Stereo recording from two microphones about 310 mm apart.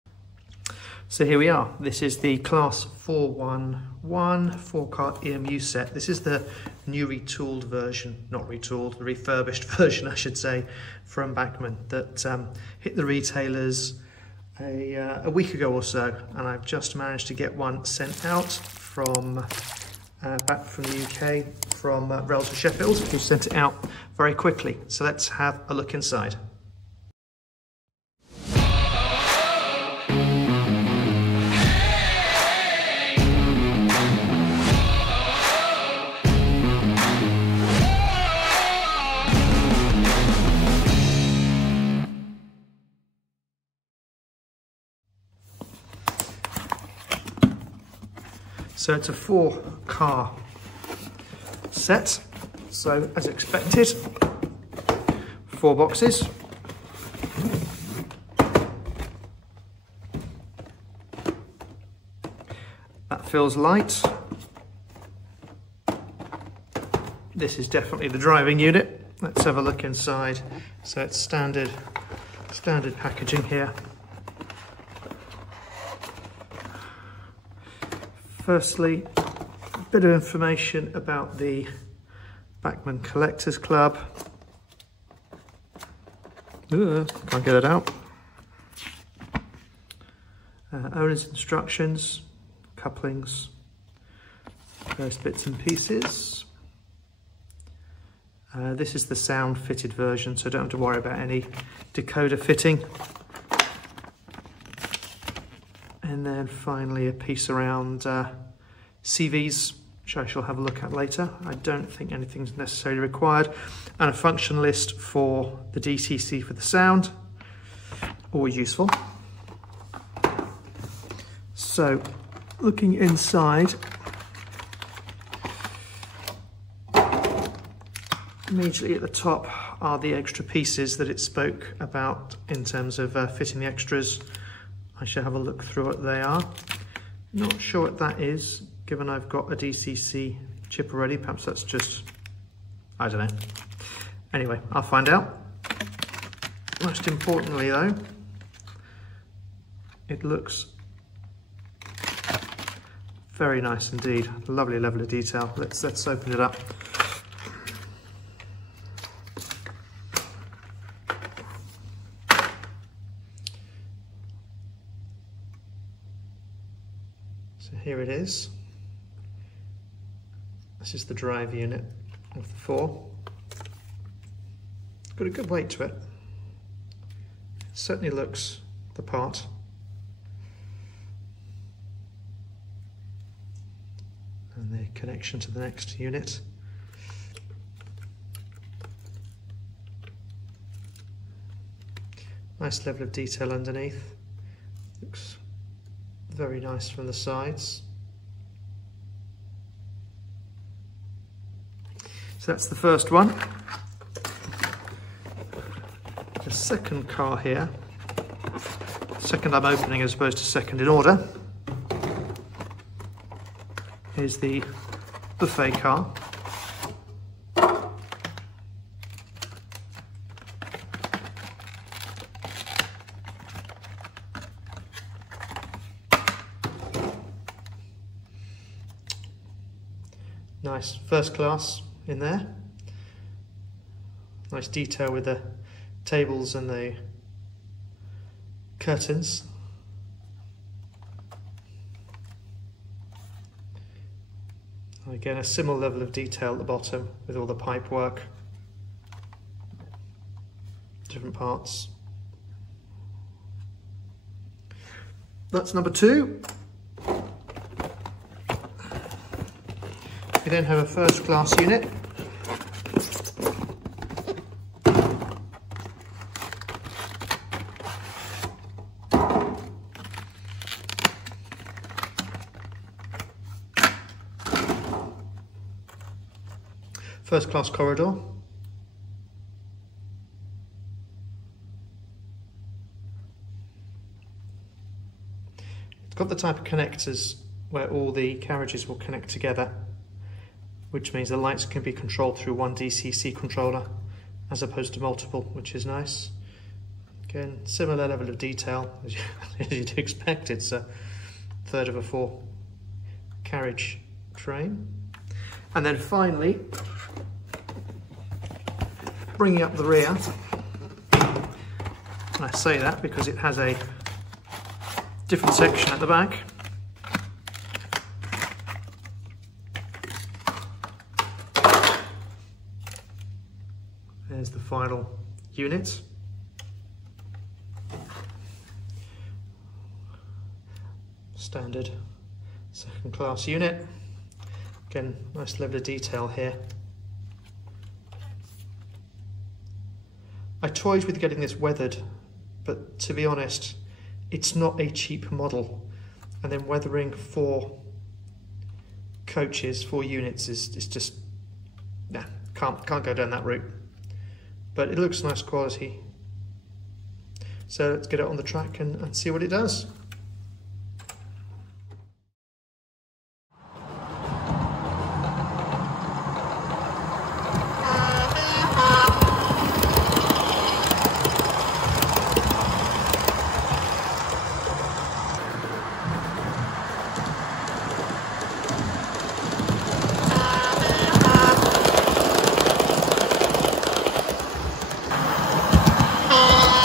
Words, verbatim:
So here we are. This is the Class four one one four card E M U set. This is the new retooled version, not retooled, the refurbished version, I should say, from Bachmann that um, hit the retailers a, uh, a week ago or so, and I've just managed to get one sent out from uh, back from the U K from uh, Rails of Sheffield, who sent it out very quickly. So let's have a look inside. So it's a four car set. So as expected, four boxes. That feels light. This is definitely the driving unit. Let's have a look inside. So it's standard, standard packaging here. Firstly, a bit of information about the Bachmann Collectors Club. Ooh, can't get it out. Uh, owner's instructions, couplings, various bits and pieces. Uh, this is the sound fitted version, so don't have to worry about any decoder fitting. And then finally a piece around uh, C Vs, which I shall have a look at later. I don't think anything's necessarily required. And a function list for the D C C for the sound, always useful. So looking inside, immediately at the top are the extra pieces that it spoke about in terms of uh, fitting the extras. I shall have a look through what they are. Not sure what that is, given I've got a D C C chip already. Perhaps that's just, I don't know. Anyway, I'll find out. Most importantly though, it looks very nice indeed. Lovely level of detail. Let's, let's open it up. So here it is. This is the drive unit of the four. It's got a good weight to it. It certainly looks the part. And the connection to the next unit. Nice level of detail underneath. Looks very nice from the sides. So that's the first one. The second car here, second I'm opening as opposed to second in order, is the buffet car. Nice first class in there. Nice detail with the tables and the curtains. Again, a similar level of detail at the bottom with all the pipe work, different parts. That's number two. We then have a first class unit. First class corridor. It's got the type of connectors where all the carriages will connect together, which means the lights can be controlled through one D C C controller as opposed to multiple, which is nice. Again, similar level of detail as, you, as you'd expect. It's a third of a four carriage train. And then finally, bringing up the rear, and I say that because it has a different section at the back. There's the final unit. Standard second class unit. Again, nice level of detail here. I toyed with getting this weathered, but to be honest, it's not a cheap model. And then weathering four coaches, four units is, is just, nah, can't, can't go down that route. But it looks nice quality. So let's get it on the track and, and see what it does.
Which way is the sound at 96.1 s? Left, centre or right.
Centre.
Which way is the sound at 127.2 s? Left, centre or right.
Centre.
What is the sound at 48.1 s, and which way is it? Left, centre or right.
Dog, centre.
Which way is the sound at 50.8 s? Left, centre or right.
Centre.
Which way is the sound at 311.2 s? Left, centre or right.
Centre.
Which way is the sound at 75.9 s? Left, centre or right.
Centre.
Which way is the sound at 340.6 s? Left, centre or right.
Centre.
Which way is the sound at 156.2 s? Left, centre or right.
Centre.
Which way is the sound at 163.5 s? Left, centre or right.
Centre.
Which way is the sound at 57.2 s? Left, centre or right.
Centre.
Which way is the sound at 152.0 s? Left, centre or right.
Centre.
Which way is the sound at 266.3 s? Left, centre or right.
Centre.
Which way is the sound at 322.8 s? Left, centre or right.
Centre.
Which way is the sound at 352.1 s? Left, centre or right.
Centre.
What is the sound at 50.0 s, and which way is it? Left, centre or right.
Speech, centre.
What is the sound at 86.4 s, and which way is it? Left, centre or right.
Speech, centre.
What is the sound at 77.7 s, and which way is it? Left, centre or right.
Typing, centre.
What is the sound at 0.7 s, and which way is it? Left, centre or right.
Speech, centre.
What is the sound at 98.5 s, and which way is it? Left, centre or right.
A man's voice, centre.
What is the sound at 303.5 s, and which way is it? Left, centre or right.
Speech, centre.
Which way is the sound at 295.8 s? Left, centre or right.
Centre.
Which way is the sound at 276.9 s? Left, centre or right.
Centre.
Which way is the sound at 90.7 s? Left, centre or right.
Centre.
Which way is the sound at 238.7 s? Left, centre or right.
Centre.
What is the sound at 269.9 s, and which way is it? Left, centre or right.
Crumpling, centre.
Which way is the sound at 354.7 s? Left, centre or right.
Centre.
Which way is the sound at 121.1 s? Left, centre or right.
Centre.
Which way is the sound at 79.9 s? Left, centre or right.
Centre.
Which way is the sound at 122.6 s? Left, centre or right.
Centre.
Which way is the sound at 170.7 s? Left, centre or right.
Centre.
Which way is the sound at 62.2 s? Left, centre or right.
Centre.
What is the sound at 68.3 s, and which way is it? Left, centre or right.
Speech, centre.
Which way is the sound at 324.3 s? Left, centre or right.
Centre.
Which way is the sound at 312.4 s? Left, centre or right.
Centre.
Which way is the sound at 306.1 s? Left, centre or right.
Centre.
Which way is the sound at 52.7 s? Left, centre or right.
Centre.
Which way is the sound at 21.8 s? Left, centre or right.
Centre.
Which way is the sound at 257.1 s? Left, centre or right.
Centre.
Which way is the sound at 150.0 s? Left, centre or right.
Centre.